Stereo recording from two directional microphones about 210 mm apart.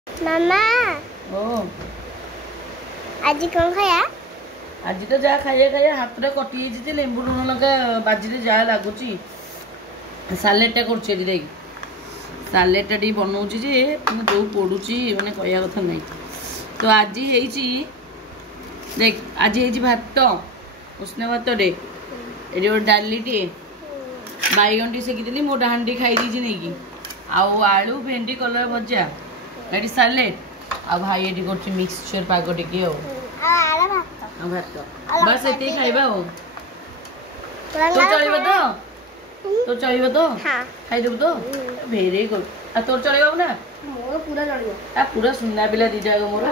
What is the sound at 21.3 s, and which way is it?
A woman's voice, 50° right (ahead or behind).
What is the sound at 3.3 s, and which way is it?
A child's voice, 5° left (ahead or behind).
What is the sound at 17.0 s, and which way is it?
A woman's voice, 55° right (ahead or behind).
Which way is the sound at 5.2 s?
15° right (ahead or behind).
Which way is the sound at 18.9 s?
55° right (ahead or behind).